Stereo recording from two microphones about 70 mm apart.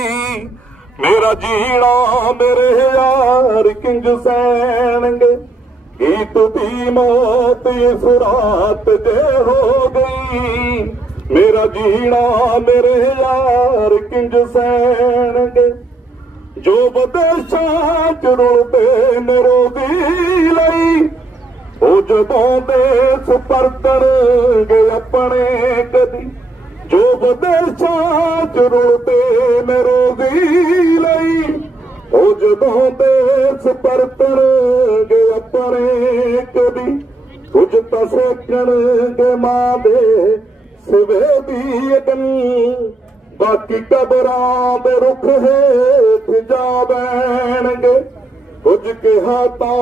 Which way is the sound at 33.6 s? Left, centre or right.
Left.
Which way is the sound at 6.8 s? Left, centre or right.
Left.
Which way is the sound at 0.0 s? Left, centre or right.
Centre.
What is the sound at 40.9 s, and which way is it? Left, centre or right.
Music, left.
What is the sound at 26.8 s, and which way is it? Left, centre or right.
A man's voice, left.